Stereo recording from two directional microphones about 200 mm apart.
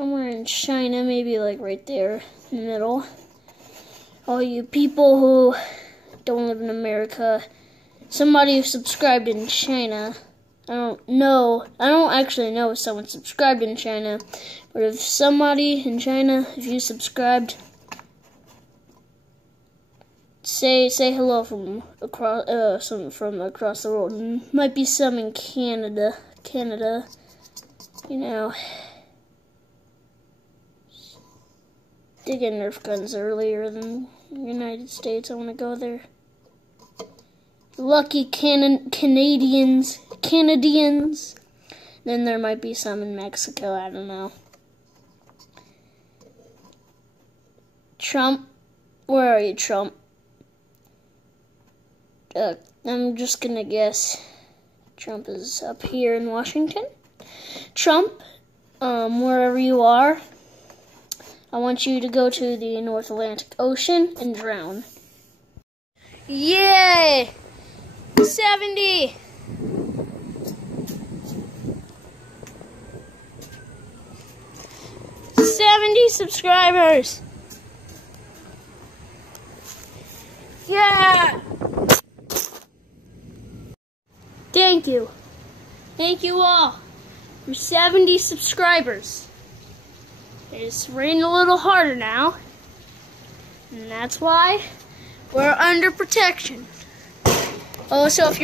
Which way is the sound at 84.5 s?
10° left (ahead or behind).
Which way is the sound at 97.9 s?
Centre (ahead or behind).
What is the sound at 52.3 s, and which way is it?
Speech, centre (ahead or behind).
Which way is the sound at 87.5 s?
10° left (ahead or behind).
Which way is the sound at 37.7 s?
Centre (ahead or behind).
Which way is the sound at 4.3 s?
Centre (ahead or behind).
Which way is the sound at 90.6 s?
25° right (ahead or behind).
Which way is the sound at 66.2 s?
5° right (ahead or behind).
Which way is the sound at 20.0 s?
Centre (ahead or behind).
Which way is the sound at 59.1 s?
Centre (ahead or behind).